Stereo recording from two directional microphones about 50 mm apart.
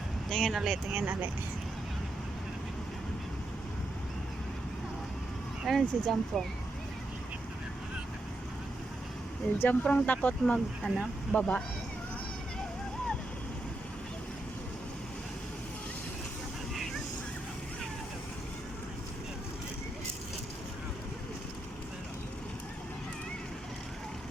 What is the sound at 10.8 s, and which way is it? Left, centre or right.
Speech, centre.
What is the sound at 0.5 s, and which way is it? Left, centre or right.
Speech, centre.